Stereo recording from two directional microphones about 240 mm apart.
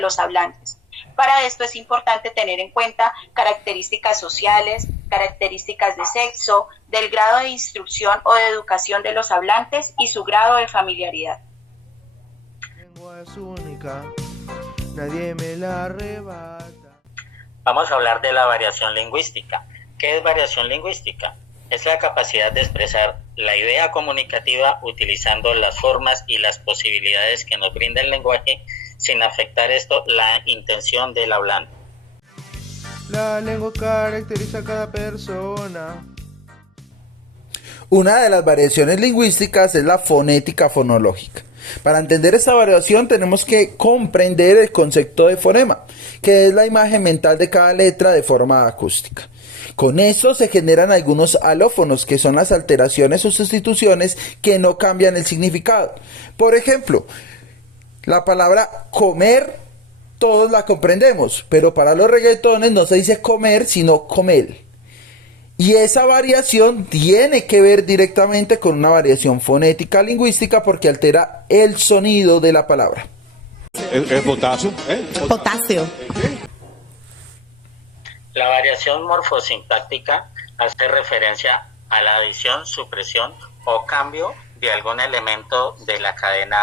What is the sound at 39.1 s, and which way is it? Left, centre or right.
Speech, left.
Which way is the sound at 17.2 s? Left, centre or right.
Centre.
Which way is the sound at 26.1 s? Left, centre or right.
Left.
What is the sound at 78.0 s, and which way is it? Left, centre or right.
Speech, left.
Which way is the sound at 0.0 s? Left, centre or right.
Centre.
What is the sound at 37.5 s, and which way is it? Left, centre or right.
Speech, left.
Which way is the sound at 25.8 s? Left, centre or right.
Left.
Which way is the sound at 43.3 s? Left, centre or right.
Left.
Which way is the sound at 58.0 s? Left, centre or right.
Left.